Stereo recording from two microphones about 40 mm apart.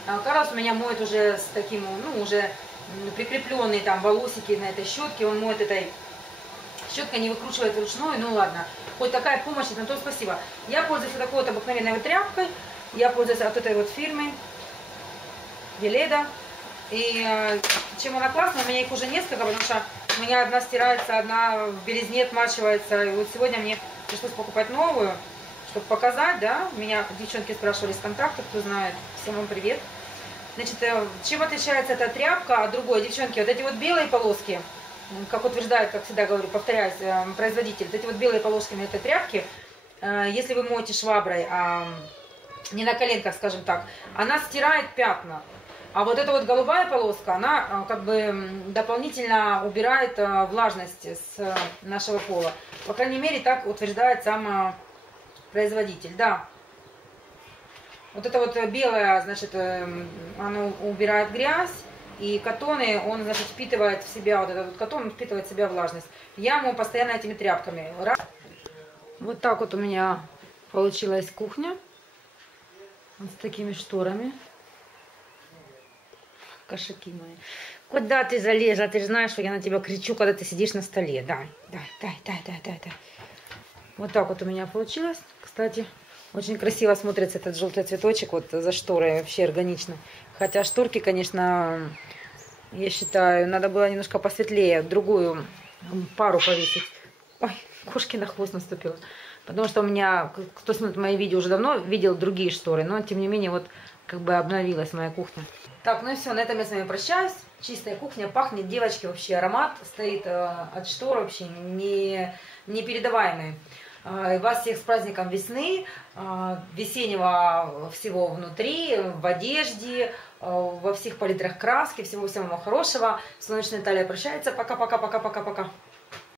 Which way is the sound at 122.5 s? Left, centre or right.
Centre.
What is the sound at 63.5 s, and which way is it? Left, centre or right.
Speech, centre.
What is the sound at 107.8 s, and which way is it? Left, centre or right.
Speech, centre.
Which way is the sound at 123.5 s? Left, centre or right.
Centre.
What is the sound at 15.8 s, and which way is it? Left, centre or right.
A woman's voice, centre.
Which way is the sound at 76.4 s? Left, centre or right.
Centre.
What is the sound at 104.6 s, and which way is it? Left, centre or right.
Speech, centre.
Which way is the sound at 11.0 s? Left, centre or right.
Left.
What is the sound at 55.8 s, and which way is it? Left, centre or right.
Speech, centre.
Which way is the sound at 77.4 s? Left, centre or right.
Centre.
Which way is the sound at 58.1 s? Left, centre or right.
Centre.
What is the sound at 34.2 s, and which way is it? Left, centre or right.
Speech, left.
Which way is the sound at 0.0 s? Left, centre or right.
Centre.